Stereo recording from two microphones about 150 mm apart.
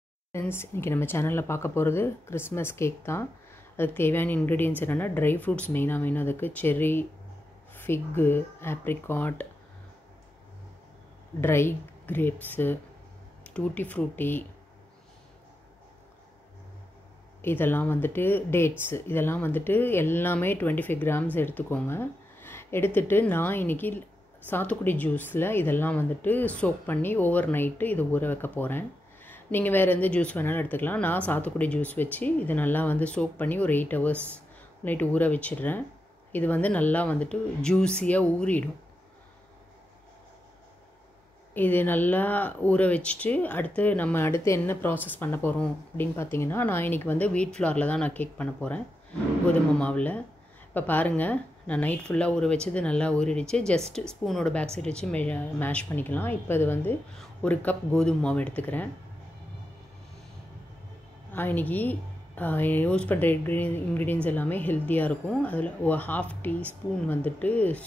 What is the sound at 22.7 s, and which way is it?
Speech, 15° left (ahead or behind).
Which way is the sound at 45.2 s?
10° left (ahead or behind).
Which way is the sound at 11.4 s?
15° left (ahead or behind).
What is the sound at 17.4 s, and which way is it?
Speech, 15° left (ahead or behind).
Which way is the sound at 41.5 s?
10° left (ahead or behind).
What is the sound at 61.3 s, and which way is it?
A woman's voice, 10° left (ahead or behind).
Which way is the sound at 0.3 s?
15° left (ahead or behind).